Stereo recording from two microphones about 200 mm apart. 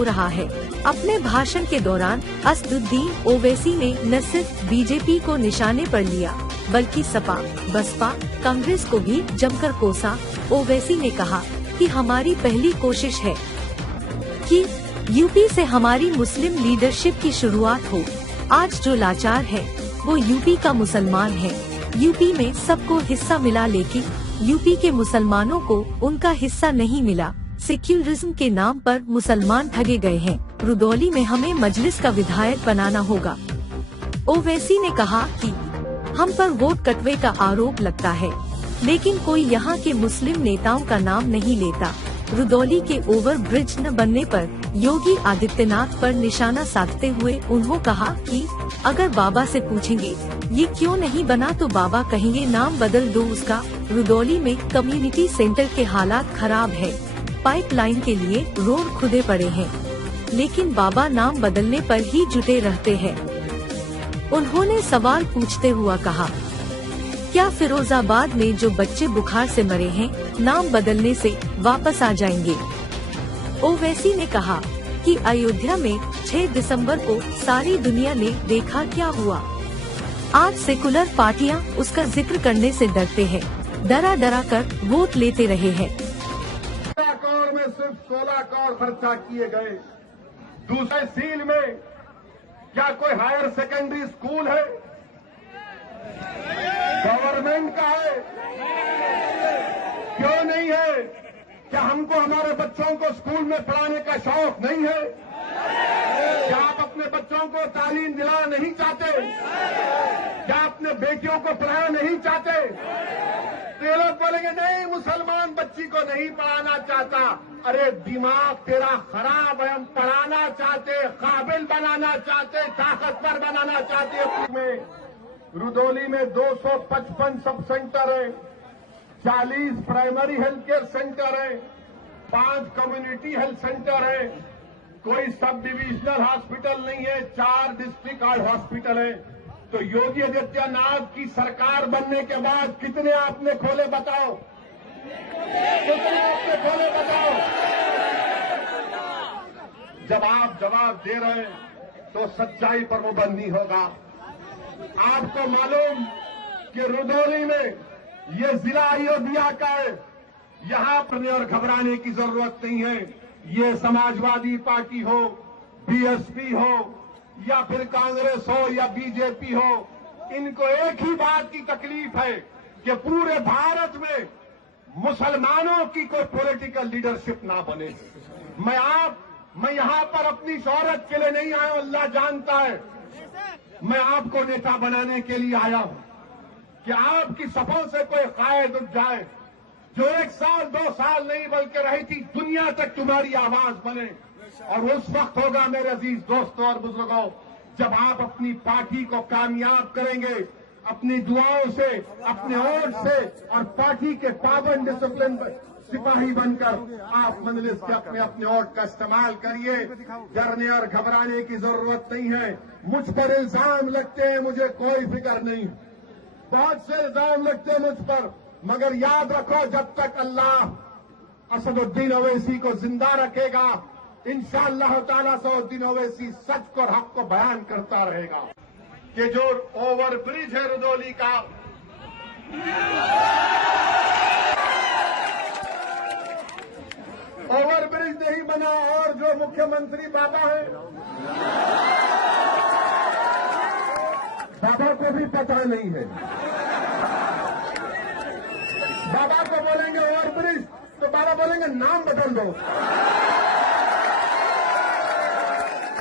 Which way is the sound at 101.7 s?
60° right (ahead or behind).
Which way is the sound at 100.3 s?
60° right (ahead or behind).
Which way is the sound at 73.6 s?
Centre (ahead or behind).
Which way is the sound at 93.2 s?
60° right (ahead or behind).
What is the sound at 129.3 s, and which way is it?
A man's voice, 80° right.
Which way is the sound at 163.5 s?
60° right (ahead or behind).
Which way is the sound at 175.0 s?
65° right (ahead or behind).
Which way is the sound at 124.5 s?
75° right (ahead or behind).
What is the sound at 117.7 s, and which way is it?
A man's voice, 65° right (ahead or behind).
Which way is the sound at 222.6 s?
55° right (ahead or behind).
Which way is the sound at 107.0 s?
60° right (ahead or behind).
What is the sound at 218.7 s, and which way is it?
A woman's voice, 45° right (ahead or behind).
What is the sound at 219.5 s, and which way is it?
A man's voice, 65° right (ahead or behind).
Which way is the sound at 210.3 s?
65° right (ahead or behind).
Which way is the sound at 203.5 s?
55° right (ahead or behind).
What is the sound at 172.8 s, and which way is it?
A man's voice, 65° right (ahead or behind).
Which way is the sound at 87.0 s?
55° right (ahead or behind).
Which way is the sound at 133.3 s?
50° right (ahead or behind).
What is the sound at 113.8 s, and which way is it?
A man's voice, 70° right (ahead or behind).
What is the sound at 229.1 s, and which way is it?
A man's voice, 60° right (ahead or behind).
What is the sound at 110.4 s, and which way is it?
A man's voice, 60° right (ahead or behind).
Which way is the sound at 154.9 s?
55° right (ahead or behind).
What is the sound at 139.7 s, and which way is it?
A man's voice, 55° right (ahead or behind).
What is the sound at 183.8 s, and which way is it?
A man's voice, 65° right (ahead or behind).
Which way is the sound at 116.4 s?
65° right (ahead or behind).